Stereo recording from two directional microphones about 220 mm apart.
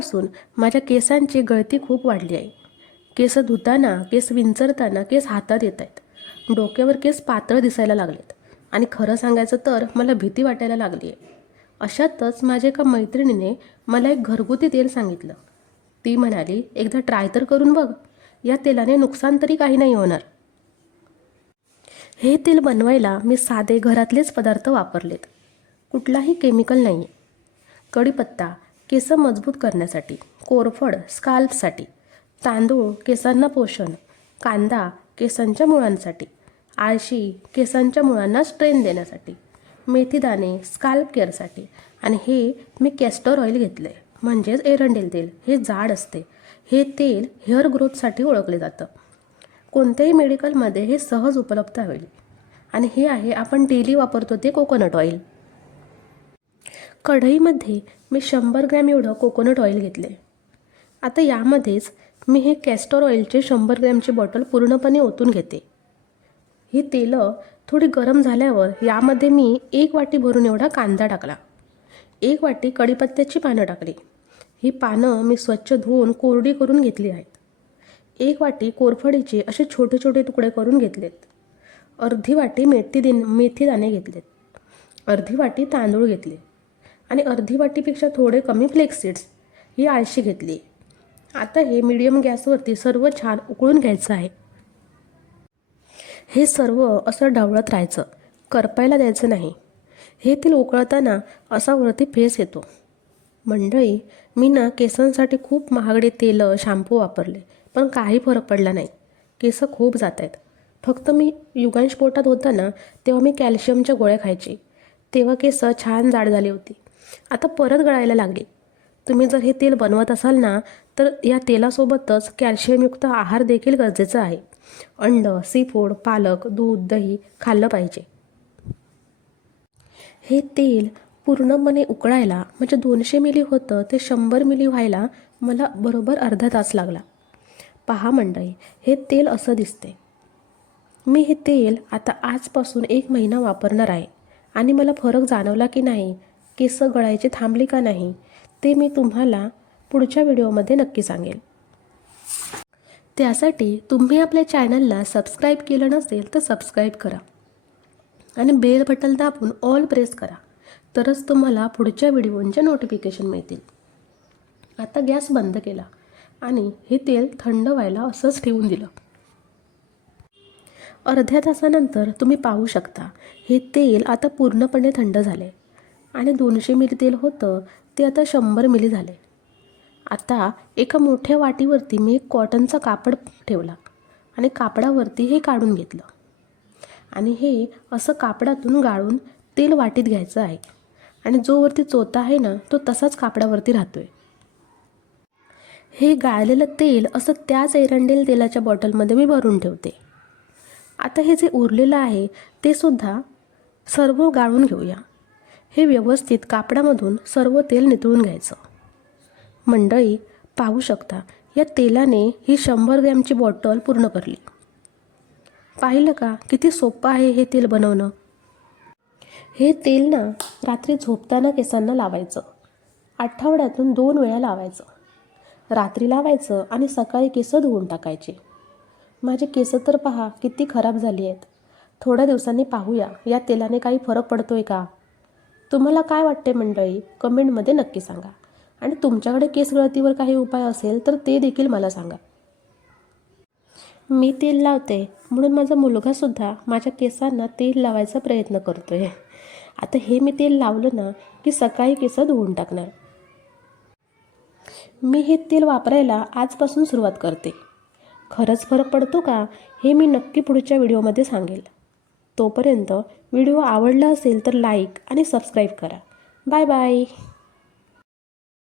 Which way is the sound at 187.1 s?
50° left (ahead or behind).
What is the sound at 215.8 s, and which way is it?
A woman's voice, 50° left (ahead or behind).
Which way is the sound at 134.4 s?
45° left (ahead or behind).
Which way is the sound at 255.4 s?
25° left (ahead or behind).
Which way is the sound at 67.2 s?
50° left (ahead or behind).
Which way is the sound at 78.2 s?
50° left (ahead or behind).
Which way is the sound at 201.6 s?
50° left (ahead or behind).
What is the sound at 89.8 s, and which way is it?
A woman's voice, 50° left (ahead or behind).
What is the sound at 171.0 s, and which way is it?
Speech, 50° left (ahead or behind).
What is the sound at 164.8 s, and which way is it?
Speech, 50° left (ahead or behind).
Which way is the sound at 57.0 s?
55° left (ahead or behind).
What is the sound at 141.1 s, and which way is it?
A woman's voice, 50° left (ahead or behind).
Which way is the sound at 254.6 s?
20° left (ahead or behind).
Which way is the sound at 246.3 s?
30° left (ahead or behind).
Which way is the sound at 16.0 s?
50° left (ahead or behind).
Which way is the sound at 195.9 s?
45° left (ahead or behind).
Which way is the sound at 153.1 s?
55° left (ahead or behind).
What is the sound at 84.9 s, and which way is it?
A woman's voice, 50° left (ahead or behind).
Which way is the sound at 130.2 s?
45° left (ahead or behind).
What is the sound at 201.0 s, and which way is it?
A woman's voice, 50° left (ahead or behind).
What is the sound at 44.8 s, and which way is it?
Speech, 50° left (ahead or behind).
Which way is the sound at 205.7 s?
50° left (ahead or behind).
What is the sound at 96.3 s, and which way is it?
A woman's voice, 55° left (ahead or behind).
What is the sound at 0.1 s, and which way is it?
Speech, 55° left (ahead or behind).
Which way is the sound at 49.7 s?
50° left (ahead or behind).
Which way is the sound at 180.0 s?
55° left (ahead or behind).